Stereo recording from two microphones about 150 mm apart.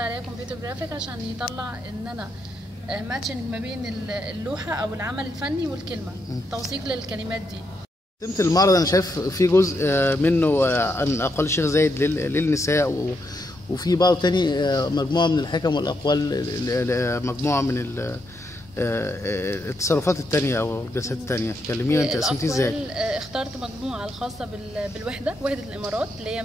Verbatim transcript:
عليه كمبيوتر جرافيك عشان يطلع ان انا ماتشنج ما بين اللوحه او العمل الفني والكلمه، توثيق للكلمات دي. تمت المعرض انا شايف في جزء منه عن اقوال الشيخ زايد للنساء، وفي بعض تاني مجموعه من الحكم والاقوال، مجموعه من التصرفات التانية او الجلسات التانية. كلمينا انت قسمتيه ازاي؟ اخترت مجموعه الخاصه بالوحده، وحده الامارات اللي هي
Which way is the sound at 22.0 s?
Centre (ahead or behind).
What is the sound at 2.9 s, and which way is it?
A woman's voice, 5° right (ahead or behind).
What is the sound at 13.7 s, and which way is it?
A man's voice, 25° left (ahead or behind).